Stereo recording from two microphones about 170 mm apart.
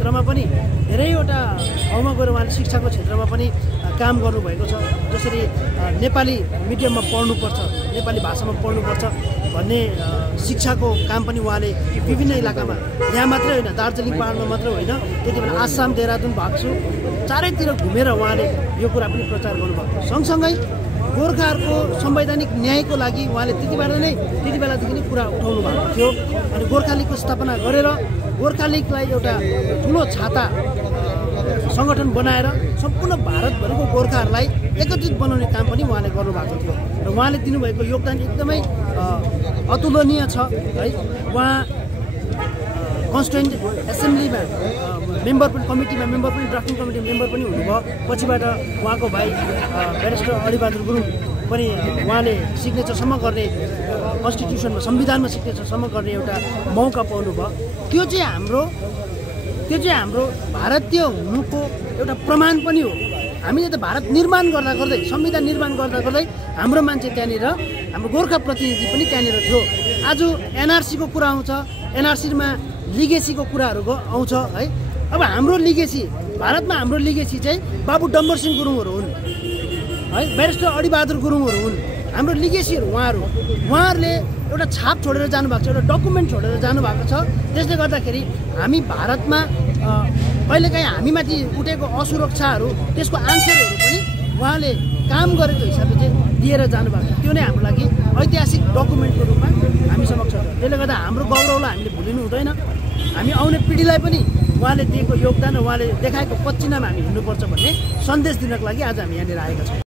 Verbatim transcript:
क्षेत्रमा पनि धेरैवटा ठाउँमा गएर उहाँले शिक्षाको क्षेत्रमा पनि काम गर्नुभएको छ। जसरी नेपाली मिडियममा पढ्नुपर्छ, नेपाली भाषामा पढ्नुपर्छ भन्ने शिक्षाको काम पनि उहाँले विभिन्न इलाकामा, यहाँ मात्रै होइन दार्जिलिङ पहाडमा मात्र होइन, त्यति बेला आसाम देहरादुन भाग्छु चारैतिर घुमेर उहाँले यो कुरा पनि प्रचार गर्नुभएको। सँगसँगै गोर्खाहरूको संवैधानिक न्यायको लागि उहाँले त्यति बेला नै त्यति बेलादेखि नै कुरा उठाउनु भएको थियो। अनि गोर्खा लिगको स्थापना गरेर गोर्खा लिगलाई एउटा ठुलो छाता सङ्गठन बनाएर सम्पूर्ण भारतभरिको गोर्खाहरूलाई एकत्रित बनाउने काम पनि उहाँले गर्नुभएको थियो र उहाँले दिनुभएको योगदान एकदमै अतुलनीय छ है। उहाँ कन्स्टिट्युएन्ट एसेम्ब्लीमा मेम्बर पनि, कमिटीमा मेम्बर पनि, ड्राफ्टिङ कमिटी मेम्बर पनि हुनुभयो। पछिबाट उहाँको भाइ ब्यारिस्टर अलिबहादुर गुरुङ पनि उहाँले सिग्नेचरसम्म गर्ने, कन्स्टिट्युसनमा संविधानमा सिग्नेचरसम्म गर्ने एउटा मौका पाउनुभयो। त्यो चाहिँ हाम्रो त्यो चाहिँ हाम्रो भारतीय हुनुको एउटा प्रमाण पनि हो। हामीले त भारत निर्माण गर्दा गर्दै, संविधान निर्माण गर्दा गर्दै हाम्रो मान्छे त्यहाँनिर, हाम्रो गोर्खा प्रतिनिधि पनि त्यहाँनिर थियो। आज एनआरसीको कुरा आउँछ, एनआरसीमा लिगेसीको कुराहरू आउँछ है। अब हाम्रो लिगेसी, भारतमा हाम्रो लिगेसी चाहिँ बाबु डम्बरसिंह गुरुङहरू हुन् है, ब्यारिस्टर अलिबहादुर गुरुङहरू हुन् हाम्रो लिगेसीहरू। उहाँहरू उहाँहरूले एउटा छाप छोडेर जानुभएको छ, एउटा डकुमेन्ट छोडेर जानुभएको छ। त्यसले गर्दाखेरि हामी भारतमा कहिलेकाहीँ हामीमाथि उठेको असुरक्षाहरू, त्यसको आन्सरहरू पनि उहाँले काम गरेको हिसाबले चाहिँ दिएर जानुभएको छ। त्यो नै हाम्रो लागि ऐतिहासिक डकुमेन्टको रूपमा हामी समक्ष छ। त्यसले गर्दा हाम्रो गौरवलाई हामीले भुलिनु हुँदैन। हामी आउने पिँढीलाई पनि उहाँले दिएको योगदान र उहाँले देखाएको पच्चिनामा हामी हिँड्नुपर्छ भन्ने सन्देश दिनको लागि आज हामी यहाँनिर आएका छौँ।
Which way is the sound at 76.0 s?
30° left (ahead or behind).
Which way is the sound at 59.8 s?
30° left (ahead or behind).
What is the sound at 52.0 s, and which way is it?
Speech, 35° left (ahead or behind).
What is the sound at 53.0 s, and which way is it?
Speech, centre (ahead or behind).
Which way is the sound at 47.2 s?
35° left (ahead or behind).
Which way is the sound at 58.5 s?
5° left (ahead or behind).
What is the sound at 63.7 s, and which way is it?
Speech, 5° left (ahead or behind).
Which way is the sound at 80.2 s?
30° left (ahead or behind).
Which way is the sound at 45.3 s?
30° left (ahead or behind).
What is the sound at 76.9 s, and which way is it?
A man's voice, 10° left (ahead or behind).